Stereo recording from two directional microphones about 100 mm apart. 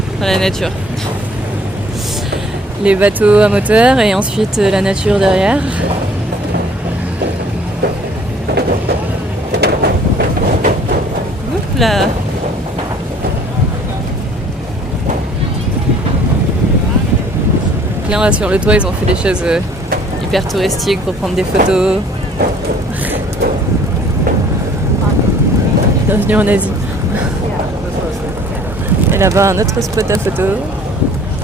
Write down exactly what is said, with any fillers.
dans la nature. Les bateaux à moteur et ensuite la nature derrière. Oups là. Là, on va sur le toit, ils ont fait des choses hyper touristiques pour prendre des photos. Bienvenue en Asie. Et là-bas, un autre spot à photo.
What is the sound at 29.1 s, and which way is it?
Speech, 30° right (ahead or behind).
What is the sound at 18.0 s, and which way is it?
Speech, 10° right (ahead or behind).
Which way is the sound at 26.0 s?
20° right (ahead or behind).